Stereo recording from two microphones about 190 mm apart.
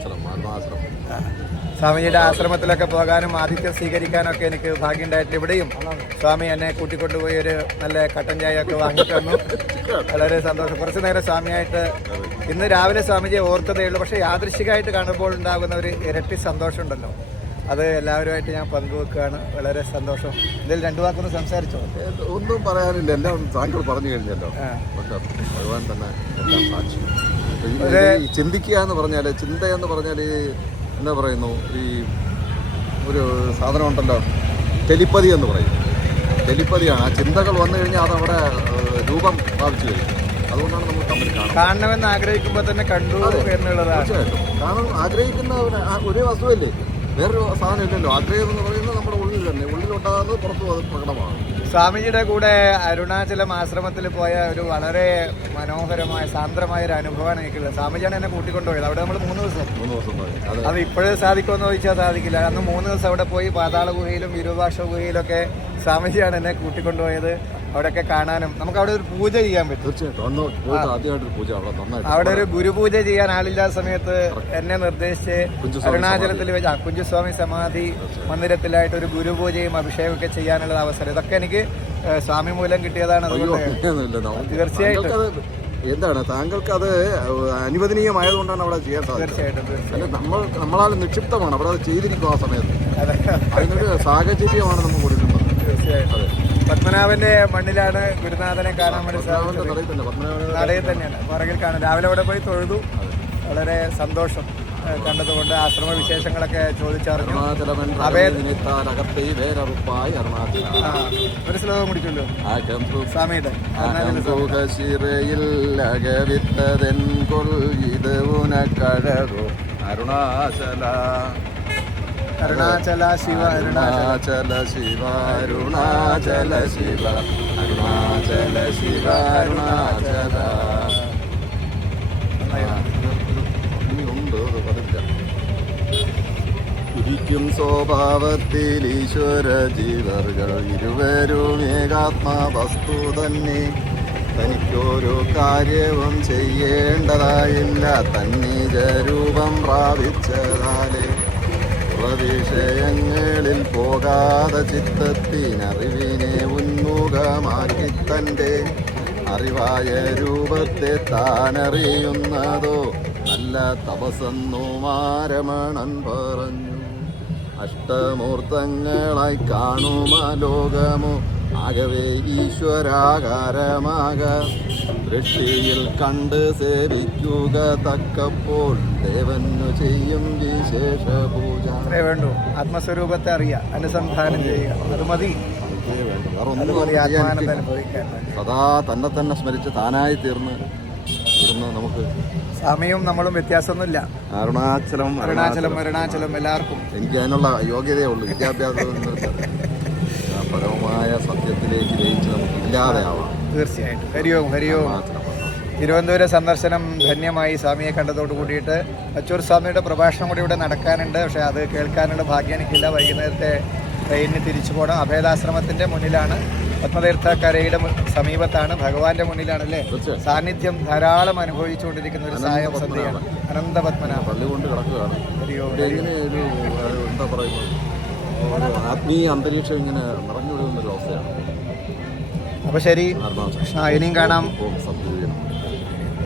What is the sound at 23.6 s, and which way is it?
Speech, 20° right (ahead or behind).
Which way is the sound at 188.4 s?
25° right (ahead or behind).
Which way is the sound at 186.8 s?
20° left (ahead or behind).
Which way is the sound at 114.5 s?
25° right (ahead or behind).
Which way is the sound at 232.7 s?
5° left (ahead or behind).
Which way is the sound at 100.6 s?
5° left (ahead or behind).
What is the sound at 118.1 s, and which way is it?
Speech, 20° right (ahead or behind).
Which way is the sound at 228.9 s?
35° right (ahead or behind).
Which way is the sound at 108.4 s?
30° right (ahead or behind).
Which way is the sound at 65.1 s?
5° left (ahead or behind).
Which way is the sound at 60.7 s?
5° left (ahead or behind).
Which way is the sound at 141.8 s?
20° right (ahead or behind).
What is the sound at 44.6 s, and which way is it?
Speech, 20° right (ahead or behind).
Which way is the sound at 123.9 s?
25° right (ahead or behind).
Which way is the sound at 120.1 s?
5° right (ahead or behind).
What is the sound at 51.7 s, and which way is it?
Speech, 5° left (ahead or behind).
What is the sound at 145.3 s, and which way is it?
Speech, 20° right (ahead or behind).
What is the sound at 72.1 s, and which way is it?
Speech, 10° left (ahead or behind).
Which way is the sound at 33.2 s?
20° right (ahead or behind).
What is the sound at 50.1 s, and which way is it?
Speech, 25° right (ahead or behind).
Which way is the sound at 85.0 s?
25° right (ahead or behind).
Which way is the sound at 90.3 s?
25° right (ahead or behind).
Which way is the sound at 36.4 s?
20° right (ahead or behind).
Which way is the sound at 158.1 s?
20° right (ahead or behind).